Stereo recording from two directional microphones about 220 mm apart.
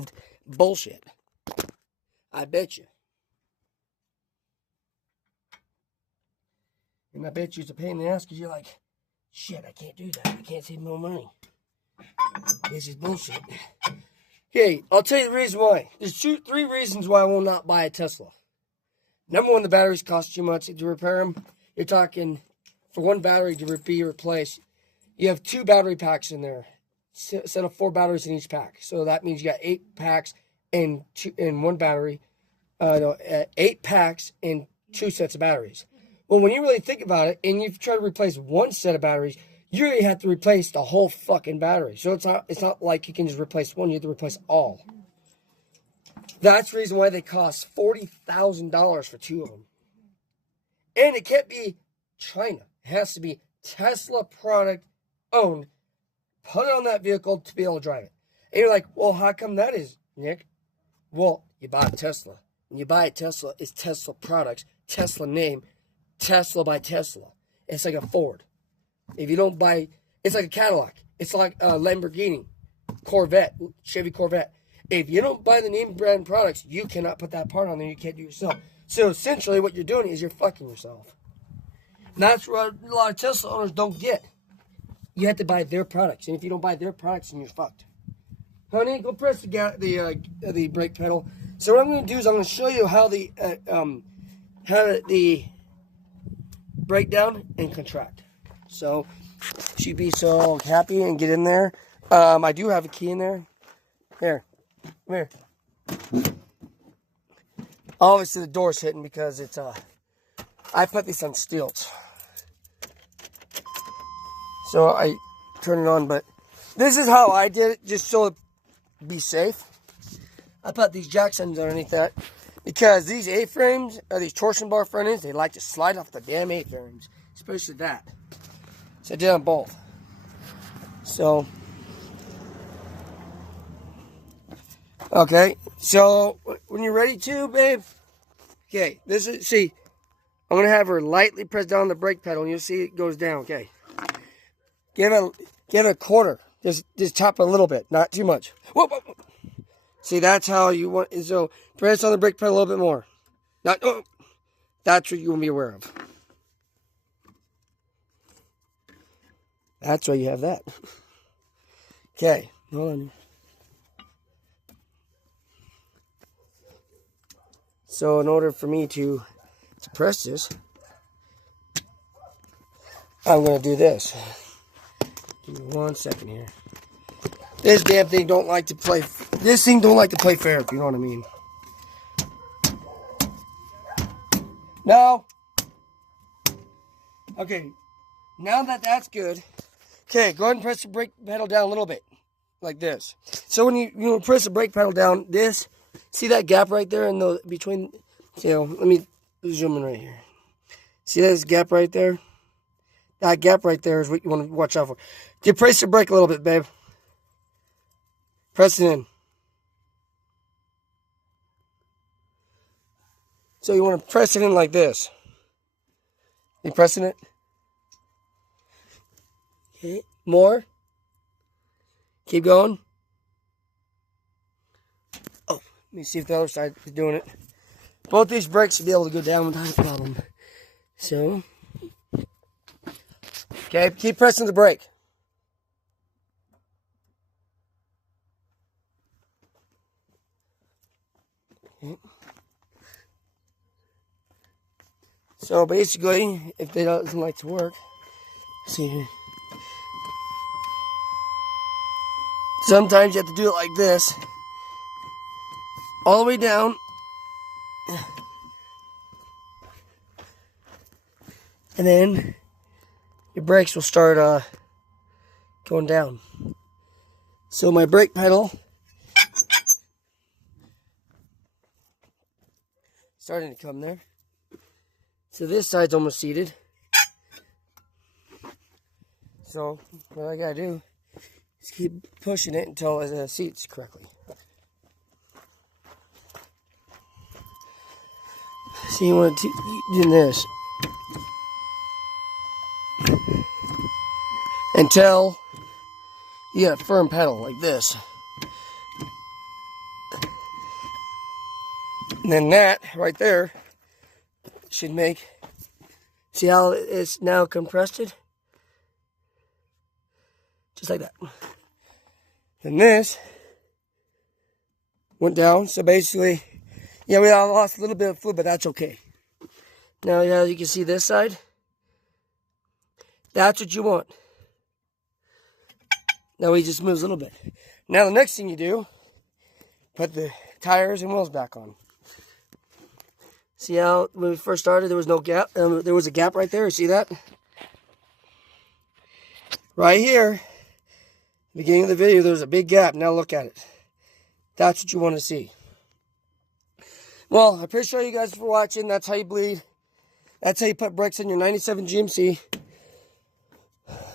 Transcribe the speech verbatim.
bullshit. I bet you. And I bet you it's a pain in the ass because you're like, shit, I can't do that. I can't save no money. This is bullshit. Okay, I'll tell you the reason why. There's two, three reasons why I will not buy a Tesla. Number one, the batteries cost too much to repair them. You're talking, for one battery to be replaced, you have two battery packs in there. Set of four batteries in each pack. So that means you got eight packs in, two, in one battery. Uh, no, uh, eight packs in two sets of batteries. Well, when you really think about it, and you try to replace one set of batteries, you really have to replace the whole fucking battery. So it's not it's not like you can just replace one, you have to replace all. That's the reason why they cost forty thousand dollars for two of them. And it can't be China. It has to be Tesla product owned. Put it on that vehicle to be able to drive it. And you're like, well, how come that is, Nick? Well, you buy a Tesla. When you buy a Tesla, it's Tesla products, Tesla name, Tesla by Tesla. It's like a Ford. If you don't buy, it's like a Cadillac. It's like a Lamborghini, Corvette, Chevy Corvette. If you don't buy the name brand products, you cannot put that part on there. You can't do it yourself. So essentially what you're doing is you're fucking yourself. And that's what a lot of Tesla owners don't get. You have to buy their products. And if you don't buy their products, then you're fucked. Honey, go press the ga the, uh, the brake pedal. So what I'm going to do is I'm going to show you how the, uh, um, how the break down and contract. So she'd be so happy and get in there. Um, I do have a key in there. Here. Come here. Obviously the door's hidden because it's, uh, I put these on stilts. So I turn it on, but this is how I did it, just so it'd be safe. I put these Jacksons underneath that because these A-frames, or these torsion bar front ends, they like to slide off the damn A-frames, especially that. So I did on both. So, okay, so when you're ready to, babe, okay, this is, see, I'm going to have her lightly press down the brake pedal, and you'll see it goes down, okay. Give it, give it a quarter. Just, just tap it a little bit, not too much. Whoa, whoa, whoa. See, that's how you want. So press on the brake pedal a little bit more. Not. Oh, that's what you want to be aware of. That's why you have that. Okay, hold on. So in order for me to to press this, I'm going to do this. Give me one second here. This damn thing don't like to play. This thing don't like to play fair, if you know what I mean. No. Okay. Now that that's good. Okay, go ahead and press the brake pedal down a little bit. like this. So when you, you know, press the brake pedal down, this, see that gap right there in the, between, you know, let me zoom in right here. See this gap right there? That gap right there is what you want to watch out for. You press the brake a little bit, babe. Press it in. So you want to press it in like this. You pressing it? Okay. More. Keep going. Oh, let me see if the other side is doing it. Both these brakes should be able to go down without a problem. So, okay, keep pressing the brake. Okay. So basically, if it doesn't like to work, see here. Sometimes you have to do it like this, all the way down, and then your brakes will start uh, going down. So my brake pedal starting to come there. So this side's almost seated. So what I gotta do is keep pushing it until it uh, seats correctly. So you want to do this until you get a firm pedal like this. And then that right there should make, see how it's now compressed it? Just like that. And this went down, so basically, yeah, we lost a little bit of fluid, but that's okay. Now, yeah, you can see this side. That's what you want. Now he just moves a little bit. Now the next thing you do, put the tires and wheels back on. See how when we first started there was no gap? Um, there was a gap right there. See that? Right here, beginning of the video, there's a big gap. Now look at it. That's what you want to see. Well, I appreciate you guys for watching. That's how you bleed. That's how you put brakes in your ninety-seven G M C.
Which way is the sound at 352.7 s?
35° left (ahead or behind).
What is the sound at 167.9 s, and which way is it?
Speech, 5° left (ahead or behind).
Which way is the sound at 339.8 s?
10° right (ahead or behind).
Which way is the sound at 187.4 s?
10° left (ahead or behind).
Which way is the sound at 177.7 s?
Centre (ahead or behind).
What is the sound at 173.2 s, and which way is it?
Speech, centre (ahead or behind).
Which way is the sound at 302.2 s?
35° left (ahead or behind).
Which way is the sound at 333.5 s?
5° right (ahead or behind).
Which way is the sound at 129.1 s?
Centre (ahead or behind).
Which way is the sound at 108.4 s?
Centre (ahead or behind).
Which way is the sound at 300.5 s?
5° left (ahead or behind).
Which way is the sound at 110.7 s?
10° left (ahead or behind).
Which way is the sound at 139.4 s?
50° left (ahead or behind).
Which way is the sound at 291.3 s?
55° left (ahead or behind).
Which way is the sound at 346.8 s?
Centre (ahead or behind).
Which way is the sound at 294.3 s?
5° left (ahead or behind).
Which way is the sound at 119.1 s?
15° left (ahead or behind).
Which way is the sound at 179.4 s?
20° left (ahead or behind).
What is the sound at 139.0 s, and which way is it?
Speech, 35° left (ahead or behind).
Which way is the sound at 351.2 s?
35° left (ahead or behind).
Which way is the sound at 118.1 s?
Centre (ahead or behind).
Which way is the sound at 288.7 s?
Centre (ahead or behind).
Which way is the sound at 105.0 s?
5° right (ahead or behind).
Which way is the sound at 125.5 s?
Centre (ahead or behind).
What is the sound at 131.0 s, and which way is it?
Speech, 20° left (ahead or behind).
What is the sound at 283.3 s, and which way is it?
Speech, 15° left (ahead or behind).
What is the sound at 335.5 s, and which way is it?
Speech, 15° left (ahead or behind).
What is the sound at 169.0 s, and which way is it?
Speech, 15° right (ahead or behind).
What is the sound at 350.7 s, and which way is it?
Speech, 25° left (ahead or behind).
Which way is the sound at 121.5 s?
25° left (ahead or behind).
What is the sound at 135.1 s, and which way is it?
Speech, 15° left (ahead or behind).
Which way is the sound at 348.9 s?
5° left (ahead or behind).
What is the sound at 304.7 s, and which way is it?
Speech, 30° left (ahead or behind).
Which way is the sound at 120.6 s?
Centre (ahead or behind).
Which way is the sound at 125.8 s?
20° left (ahead or behind).